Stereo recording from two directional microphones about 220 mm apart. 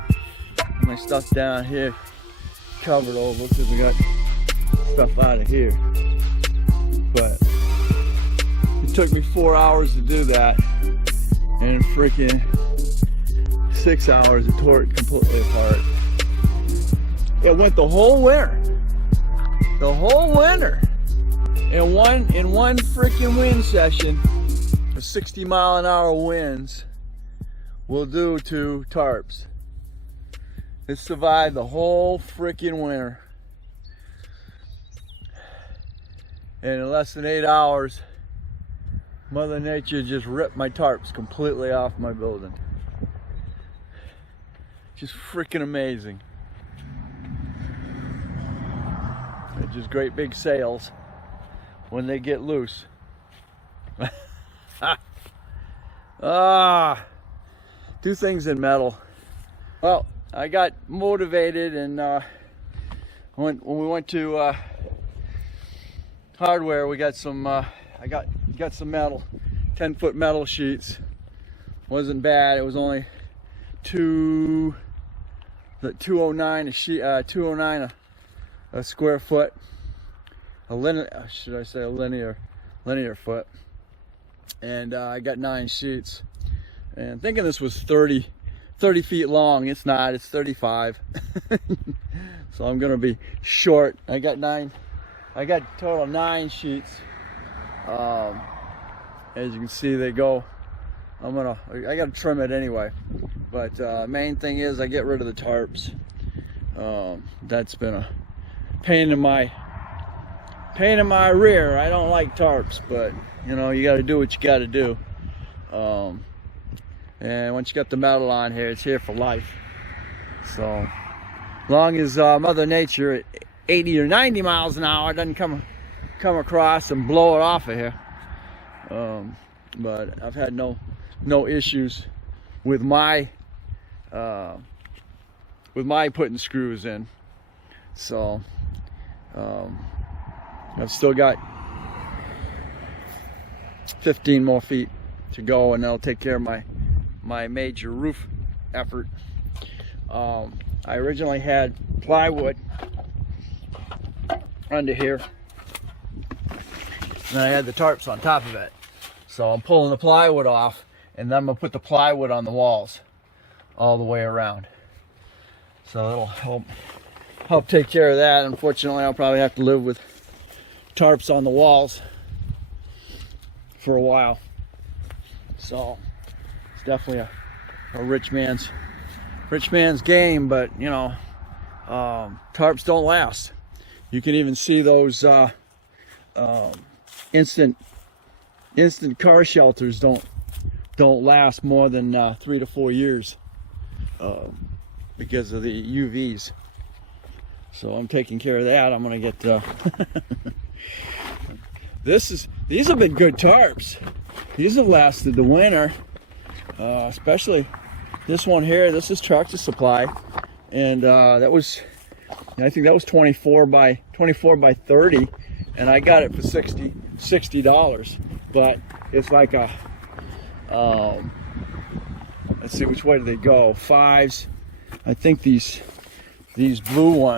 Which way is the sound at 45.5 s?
Centre (ahead or behind).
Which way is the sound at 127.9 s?
20° right (ahead or behind).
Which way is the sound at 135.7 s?
5° right (ahead or behind).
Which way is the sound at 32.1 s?
15° right (ahead or behind).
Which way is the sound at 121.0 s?
25° right (ahead or behind).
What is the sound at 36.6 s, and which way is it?
Speech, 90° right.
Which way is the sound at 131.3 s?
20° right (ahead or behind).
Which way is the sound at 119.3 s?
50° right (ahead or behind).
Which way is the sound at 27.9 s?
15° right (ahead or behind).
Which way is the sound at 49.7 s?
10° right (ahead or behind).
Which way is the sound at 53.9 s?
10° right (ahead or behind).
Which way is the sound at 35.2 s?
10° right (ahead or behind).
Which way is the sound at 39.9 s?
10° right (ahead or behind).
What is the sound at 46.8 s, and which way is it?
Vehicle, 50° right (ahead or behind).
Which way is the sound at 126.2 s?
15° right (ahead or behind).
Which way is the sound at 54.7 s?
5° right (ahead or behind).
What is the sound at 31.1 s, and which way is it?
Speech, 10° right (ahead or behind).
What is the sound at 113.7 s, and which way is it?
Speech, 15° right (ahead or behind).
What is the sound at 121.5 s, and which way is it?
Speech, 15° right (ahead or behind).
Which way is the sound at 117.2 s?
20° right (ahead or behind).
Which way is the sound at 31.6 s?
35° right (ahead or behind).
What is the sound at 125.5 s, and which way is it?
Vehicle, 45° right (ahead or behind).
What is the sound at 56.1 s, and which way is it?
A man's voice, 5° right (ahead or behind).